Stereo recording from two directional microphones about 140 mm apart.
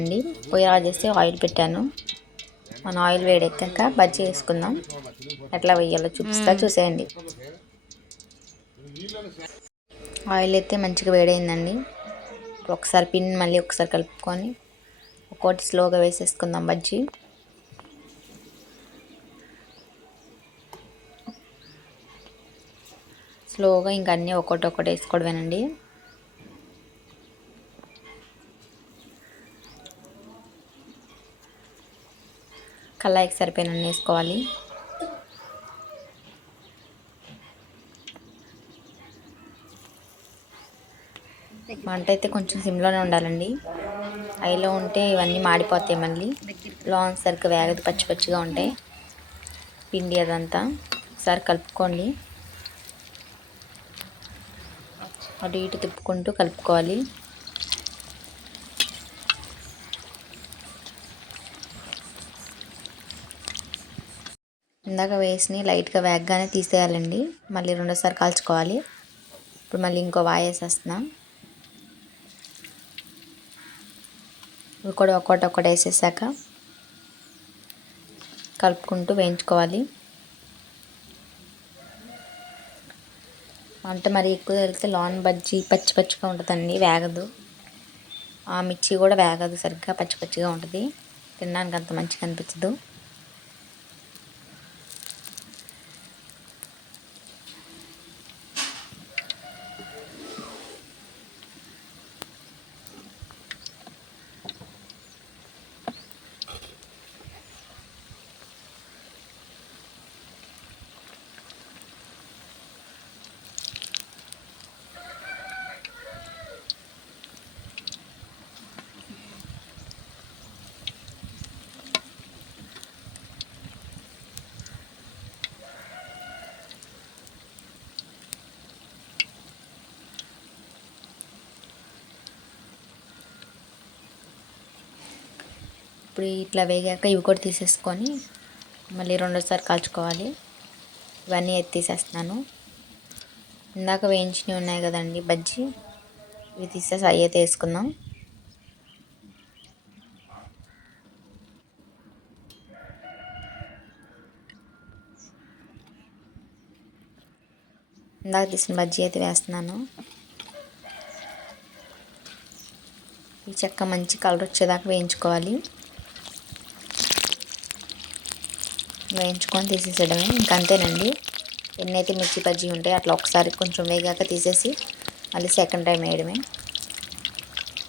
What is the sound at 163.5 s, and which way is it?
Speech, 20° left (ahead or behind).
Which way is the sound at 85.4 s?
30° left (ahead or behind).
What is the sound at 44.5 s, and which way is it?
A woman's voice, 10° left (ahead or behind).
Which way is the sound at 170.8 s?
40° left (ahead or behind).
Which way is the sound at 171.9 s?
25° left (ahead or behind).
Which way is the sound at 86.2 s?
15° left (ahead or behind).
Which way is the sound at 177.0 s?
30° left (ahead or behind).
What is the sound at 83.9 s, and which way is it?
Speech, 20° left (ahead or behind).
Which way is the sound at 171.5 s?
40° left (ahead or behind).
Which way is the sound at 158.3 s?
20° left (ahead or behind).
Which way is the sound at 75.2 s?
15° left (ahead or behind).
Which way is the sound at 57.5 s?
30° left (ahead or behind).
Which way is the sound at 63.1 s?
25° left (ahead or behind).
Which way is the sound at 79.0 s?
10° left (ahead or behind).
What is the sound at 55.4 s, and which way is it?
A woman's voice, 10° left (ahead or behind).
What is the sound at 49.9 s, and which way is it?
A woman's voice, 15° left (ahead or behind).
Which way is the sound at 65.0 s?
20° left (ahead or behind).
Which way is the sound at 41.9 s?
15° left (ahead or behind).